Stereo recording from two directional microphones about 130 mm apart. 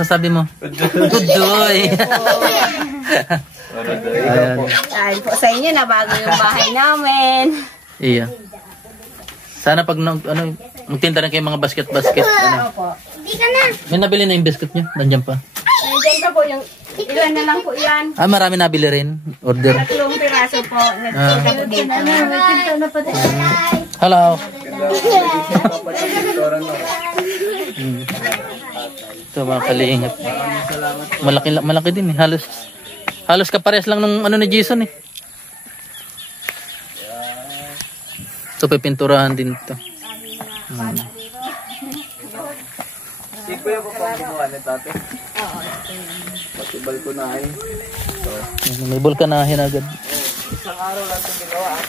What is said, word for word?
Sabi mo? Tudoy. Dahil po sa inyo, nabago yung bahay namin. Iya. Sana pag ano, magtinda na kayo mga basket-basket. Ano? Hindi ka na. May nabili na yung basket nyo? Nandiyan pa. Nandiyan pa po yung... Ilan na lang po yan. Ah, marami nabili rin. Order. Tatlong piraso po. Nagtinda po dito. Hello. Hmm. Ito mga kalingap. Malaki, malaki din eh. Halos, halos kapares lang nung ano ni Jason eh. Ito pipinturahan din ito. Hmm. Si Kuya po pang gumawa ni tate? Oo. Pati balkonahin. May balkonahin agad. Isang araw lang itong ginawa.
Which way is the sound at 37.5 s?
30° left (ahead or behind).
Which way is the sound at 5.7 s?
35° right (ahead or behind).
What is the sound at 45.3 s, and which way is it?
Speech, 25° left (ahead or behind).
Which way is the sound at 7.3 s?
15° right (ahead or behind).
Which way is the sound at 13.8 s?
50° right (ahead or behind).